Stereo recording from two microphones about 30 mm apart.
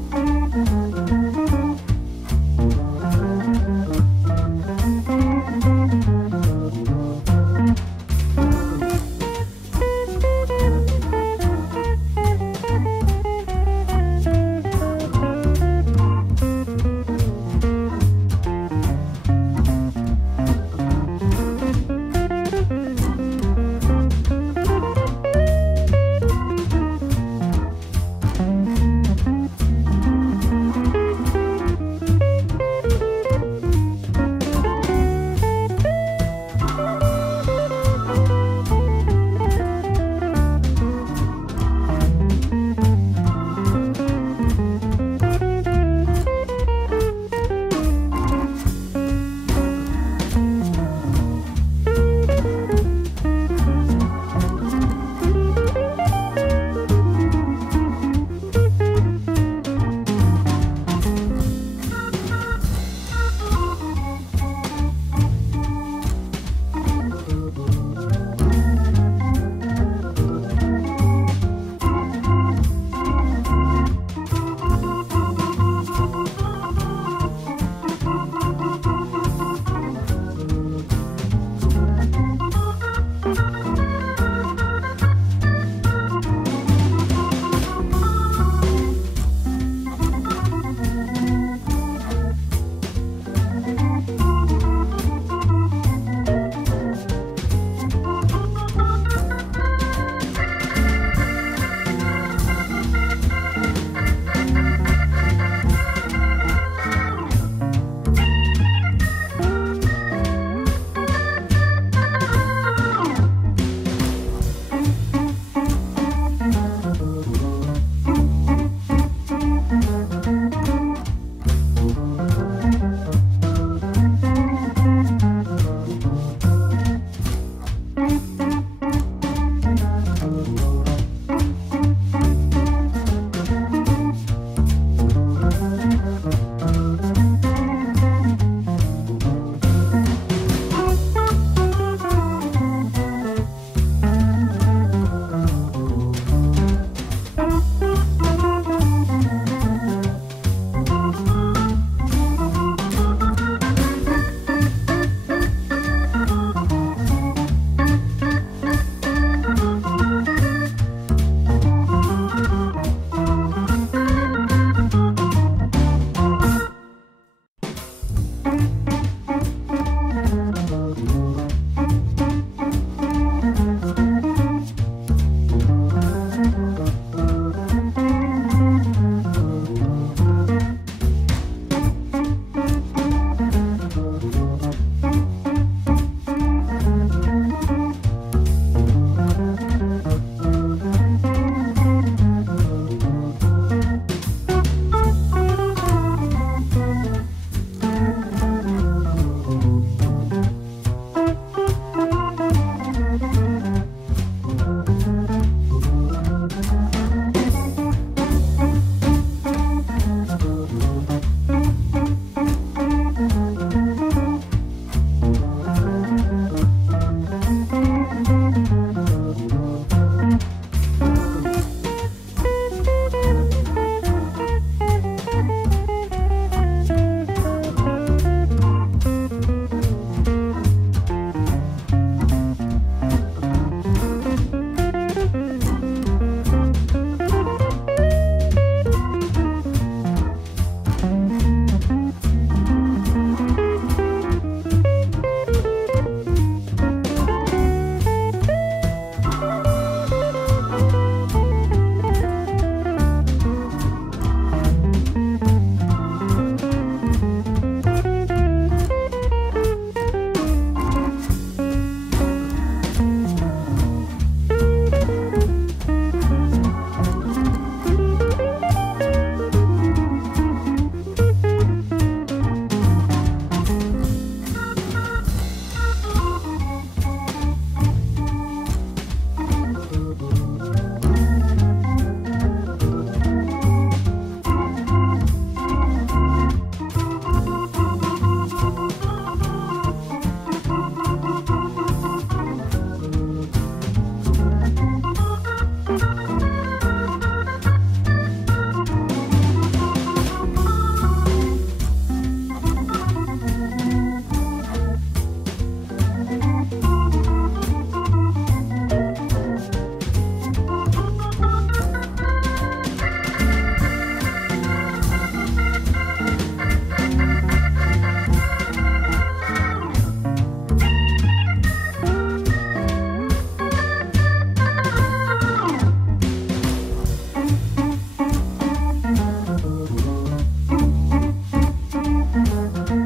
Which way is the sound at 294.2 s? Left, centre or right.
Centre.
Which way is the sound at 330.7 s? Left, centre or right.
Centre.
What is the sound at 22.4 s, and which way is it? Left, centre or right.
Music, centre.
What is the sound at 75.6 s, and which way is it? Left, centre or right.
Organ, centre.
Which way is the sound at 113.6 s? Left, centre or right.
Centre.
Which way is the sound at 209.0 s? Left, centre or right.
Centre.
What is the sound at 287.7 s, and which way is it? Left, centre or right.
Organ, centre.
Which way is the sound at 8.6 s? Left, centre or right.
Centre.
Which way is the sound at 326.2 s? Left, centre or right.
Centre.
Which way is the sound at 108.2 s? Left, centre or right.
Centre.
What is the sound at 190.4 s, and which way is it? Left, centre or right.
Organ, centre.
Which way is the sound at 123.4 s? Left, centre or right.
Centre.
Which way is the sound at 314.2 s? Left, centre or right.
Centre.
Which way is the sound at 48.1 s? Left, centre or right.
Centre.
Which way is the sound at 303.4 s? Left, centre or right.
Centre.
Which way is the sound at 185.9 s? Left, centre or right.
Centre.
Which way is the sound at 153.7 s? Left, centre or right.
Left.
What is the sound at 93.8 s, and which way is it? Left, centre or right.
Organ, centre.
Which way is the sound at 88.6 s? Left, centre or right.
Centre.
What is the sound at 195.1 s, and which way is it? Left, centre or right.
Music, centre.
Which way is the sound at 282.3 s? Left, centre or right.
Centre.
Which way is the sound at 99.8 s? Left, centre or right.
Centre.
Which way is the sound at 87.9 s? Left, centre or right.
Centre.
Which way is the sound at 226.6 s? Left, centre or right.
Centre.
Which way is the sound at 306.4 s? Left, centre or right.
Centre.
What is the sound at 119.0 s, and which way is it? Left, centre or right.
Organ, centre.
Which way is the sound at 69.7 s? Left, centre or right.
Centre.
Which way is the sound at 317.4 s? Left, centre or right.
Centre.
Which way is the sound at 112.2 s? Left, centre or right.
Centre.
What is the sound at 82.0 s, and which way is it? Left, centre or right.
Organ, centre.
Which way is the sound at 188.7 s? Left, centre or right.
Centre.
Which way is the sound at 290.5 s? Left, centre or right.
Centre.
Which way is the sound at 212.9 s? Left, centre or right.
Centre.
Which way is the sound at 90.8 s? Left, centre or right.
Centre.